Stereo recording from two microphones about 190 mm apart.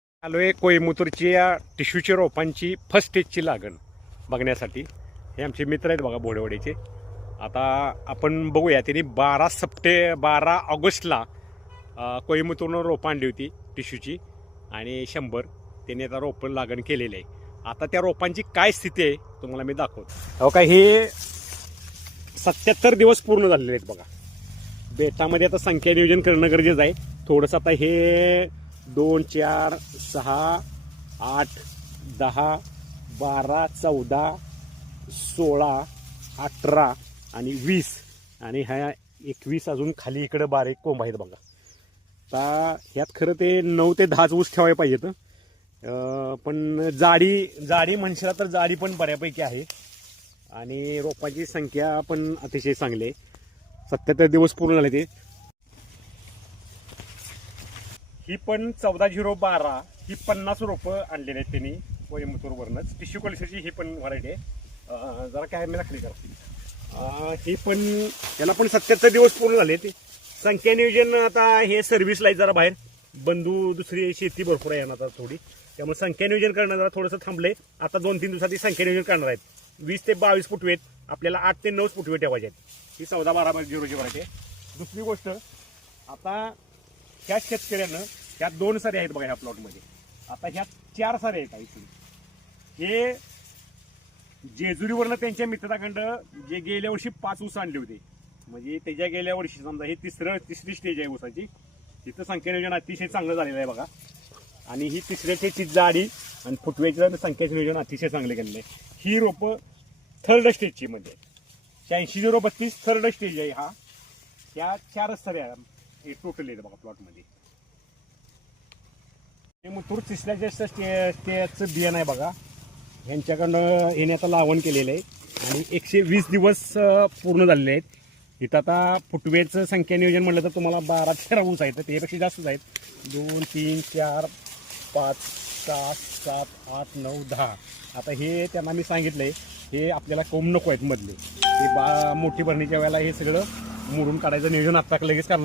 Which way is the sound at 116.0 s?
15° right (ahead or behind).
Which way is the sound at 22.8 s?
35° right (ahead or behind).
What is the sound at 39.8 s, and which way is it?
Speech, 20° right (ahead or behind).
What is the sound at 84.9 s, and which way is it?
Speech, 20° right (ahead or behind).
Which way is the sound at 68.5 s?
70° right (ahead or behind).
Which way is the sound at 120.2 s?
10° right (ahead or behind).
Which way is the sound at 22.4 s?
50° right (ahead or behind).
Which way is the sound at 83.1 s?
70° right (ahead or behind).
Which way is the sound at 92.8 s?
10° right (ahead or behind).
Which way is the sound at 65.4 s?
10° right (ahead or behind).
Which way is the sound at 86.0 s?
10° right (ahead or behind).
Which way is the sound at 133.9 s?
30° right (ahead or behind).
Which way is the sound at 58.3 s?
5° right (ahead or behind).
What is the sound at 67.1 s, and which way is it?
Speech, 40° right (ahead or behind).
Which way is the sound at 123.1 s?
30° right (ahead or behind).